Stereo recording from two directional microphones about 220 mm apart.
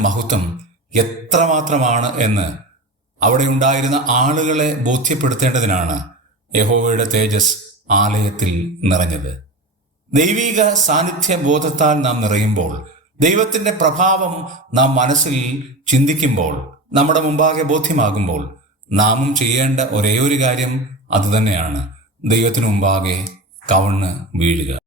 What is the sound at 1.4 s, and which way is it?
Speech, 35° right (ahead or behind).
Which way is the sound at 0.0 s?
35° right (ahead or behind).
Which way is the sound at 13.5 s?
35° right (ahead or behind).